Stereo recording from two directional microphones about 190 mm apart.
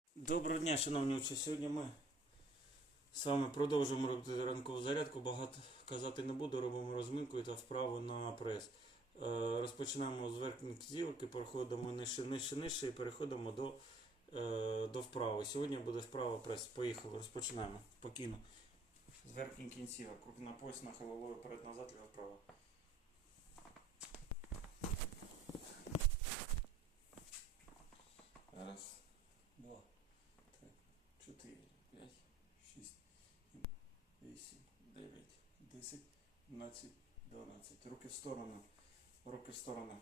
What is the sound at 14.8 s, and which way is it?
Speech, 25° left (ahead or behind).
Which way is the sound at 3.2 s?
25° left (ahead or behind).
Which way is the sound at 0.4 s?
35° left (ahead or behind).